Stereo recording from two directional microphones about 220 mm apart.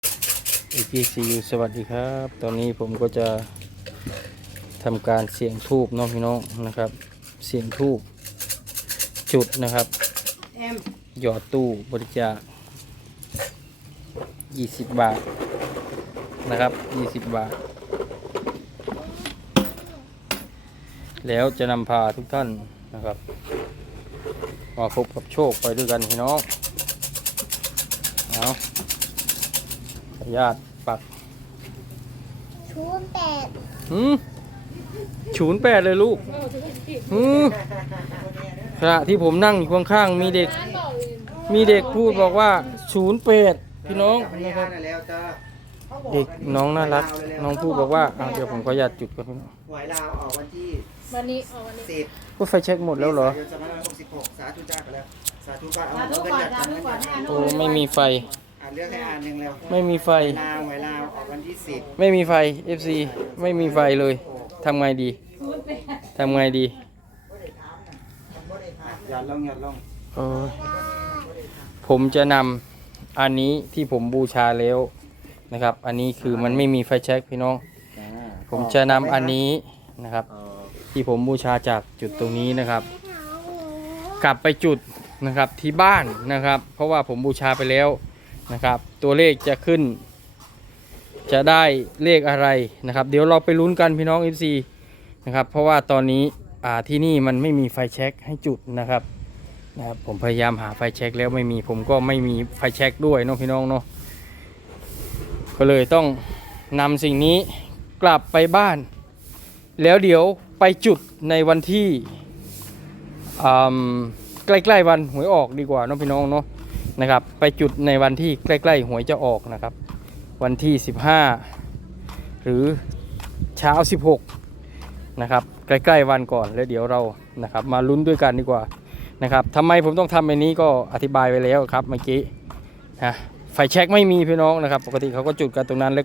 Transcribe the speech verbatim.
เอ พี ซี ยู สวัสดีครับตอนนี้ผมก็จะทำการเสี่ยงธูปน้องพี่น้องนะครับเสี่ยงธูปจุดนะครับหยอดตู้บริจาคยี่สิบบาทนะครับยี่สิบบาทแล้วจะนำพาทุกท่านนะครับมาพบกับโชคไปด้วยกันพี่น้องเอาขออนุญาตปักศูนย์แปดหืมศูนย์แปดเลยลูกหืมขณะที่ผมนั่งอยู่ข้างๆมีเด็กมีเด็กพูดบอกว่าศูนย์แปดพี่น้องนะครับเด็กน้องน่ารักน้องพูดบอกว่าเดี๋ยวผมขออนุญาตจุดก่อนพี่น้องหวยลาวออกวันที่วันนี้ออกวันนี้สิบก็ไฟเช็คหมดแล้วเหรอสาธุจ้ากันแล้วสาธุก่อนเอาเงินจัดกันโอ้ไม่มีไฟเลือกให้อ่านหนึ่งแล้วไม่มีไฟลาวหวยลาวออกวันที่สิบไม่มีไฟ เอฟ ซี ไม่มีไฟเลยทำไงดีทำไงดีหยอดลงหยอดลงเออผมจะนำอันนี้ที่ผมบูชาแล้วนะครับอันนี้คือมันไม่มีไฟแช็กพี่น้องผมจะนำอันนี้นะครับที่ผมบูชาจากจุดตรงนี้นะครับกลับไปจุดนะครับที่บ้านนะครับเพราะว่าผมบูชาไปแล้วนะครับตัวเลขจะขึ้นจะได้เลขอะไรนะครับเดี๋ยวเราไปลุ้นกันพี่น้อง เอฟ ซี นะครับเพราะว่าตอนนี้อ่าที่นี่มันไม่มีไฟแช็กให้จุดนะครับนะครับผมพยายามหาไฟแช็กแล้วไม่มีผมก็ไม่มีไฟแช็กด้วยเนาะพี่น้องเนาะก็เลยต้องนำสิ่งนี้กลับไปบ้านแล้วเดี๋ยวไปจุดในวันที่ใกล้ๆวันหวยออกดีกว่าเนาะพี่น้องเนาะนะครับไปจุดในวันที่ใกล้ๆหวยจะออกนะครับวันที่สิบห้าหรือเช้าสิบหกนะครับใกล้ๆวันก่อนแล้วเดี๋ยวเรานะครับมาลุ้นด้วยกันดีกว่านะครับทำไมผมต้องทำแบบนี้ก็อธิบายไว้แล้วครับเมื่อกี้นะไฟแช็กไม่มีพี่น้องนะครับปกติเขาก็จุดกันตรงนั้นเ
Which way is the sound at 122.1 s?
5° right (ahead or behind).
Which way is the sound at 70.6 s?
45° right (ahead or behind).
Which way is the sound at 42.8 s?
15° right (ahead or behind).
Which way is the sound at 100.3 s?
Centre (ahead or behind).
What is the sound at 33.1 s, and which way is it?
A child's voice, 20° left (ahead or behind).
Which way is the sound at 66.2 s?
5° right (ahead or behind).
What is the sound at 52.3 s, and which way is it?
Speech, 15° right (ahead or behind).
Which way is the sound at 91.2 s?
Centre (ahead or behind).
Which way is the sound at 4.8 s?
Centre (ahead or behind).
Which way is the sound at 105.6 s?
5° right (ahead or behind).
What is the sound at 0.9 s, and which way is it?
Speech, centre (ahead or behind).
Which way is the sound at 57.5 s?
25° right (ahead or behind).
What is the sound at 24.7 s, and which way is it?
Speech, 5° right (ahead or behind).